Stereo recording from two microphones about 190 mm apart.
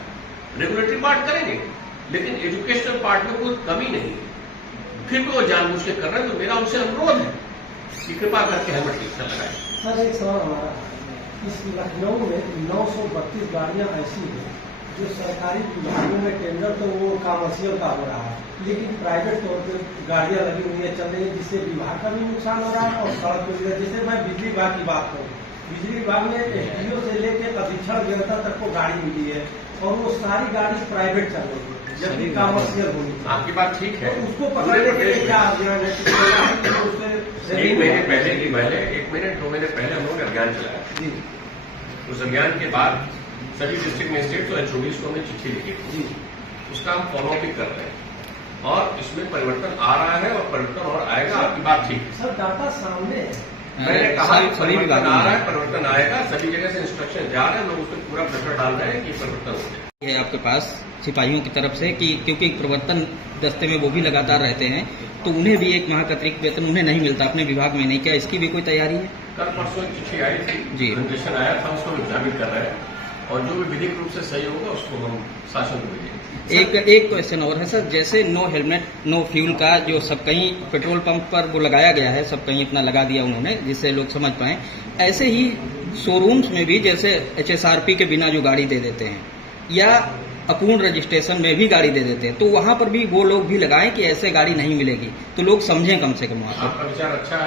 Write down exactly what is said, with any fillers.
Regulatory part करेंगे, लेकिन educational part में कोई कमी नहीं है। फिर भी वो जानबूझ के कर रहे हैं, तो मेरा उनसे अनुरोध है कि कृपा करके हेलमेट ठीक से लगाए। सर एक सवाल हमारा, इस लखनऊ में नौ सौ बत्तीस गाड़ियां ऐसी हैं जो सरकारी विभागों में टेंडर तो वो कॉमर्शियल का हो रहा है, लेकिन प्राइवेट तौर पर गाड़ियां लगी हुई है चल रही है, जिससे विभाग का भी नुकसान हो रहा है और सड़क पर। जैसे मैं बिजली विभाग की बात करूँ, बिजली विभाग में एसडीओ से लेकर अधीक्षण व्यवस्था तक को गाड़ी मिली है और वो सारी गाड़ी प्राइवेट चल रही है जबकि कॉमर्शियल होनी। आपकी बात ठीक है, तो उसको पकड़ने के लिए क्या अभियान है? एक महीने पहले ही पहले एक महीने दो महीने पहले हम लोगों ने अभियान चलाया जी। उस अभियान के बाद सभी डिस्ट्रिक्ट मजिस्ट्रेट और एचओडीज को हमने चिट्ठी लिखी जी, उसका हम फॉलो भी कर रहे हैं और इसमें परिवर्तन आ रहा है और परिवर्तन और आएगा। आपकी बात ठीक है सर, डाटा सामने है। मैंने कहा परिवर्तन आ रहा है, परिवर्तन आएगा, सभी जगह से इंस्ट्रक्शन जा रहे हैं, लोग उसमें पूरा प्रेशर डाल रहे हैं कि परिवर्तन हो जाए। आपके पास सिपाहियों की तरफ से कि क्योंकि प्रवर्तन दस्ते में वो भी लगातार रहते हैं, तो उन्हें भी एक माह का अतिरिक्त वेतन उन्हें नहीं मिलता, अपने विभाग में नहीं, क्या इसकी भी कोई तैयारी है? कल परसों चिट्ठी आई थी जी, रजिस्ट्रेशन आया था, उसको एग्जामिन कर रहे हैं और जो भी विधिक रूप से सही होगा उसको हम शासन को भेजेंगे। एक एक क्वेश्चन और है सर, जैसे नो हेलमेट नो फ्यूल का जो सब कहीं पेट्रोल पंप पर वो लगाया गया है, सब कहीं इतना लगा दिया उन्होंने जिससे लोग समझ पाए, ऐसे ही शोरूम्स में भी जैसे एचएसआरपी के बिना जो गाड़ी दे देते हैं या अपूर्ण रजिस्ट्रेशन में भी गाड़ी दे देते हैं, तो वहां पर भी वो लोग भी लगाएं कि ऐसे गाड़ी नहीं मिलेगी, तो लोग समझें कम से कम। आपका विचार अच्छा है।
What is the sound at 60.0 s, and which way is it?
A man's voice, 65° left (ahead or behind).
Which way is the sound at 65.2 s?
80° left.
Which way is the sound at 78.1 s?
70° left (ahead or behind).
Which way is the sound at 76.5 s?
70° left (ahead or behind).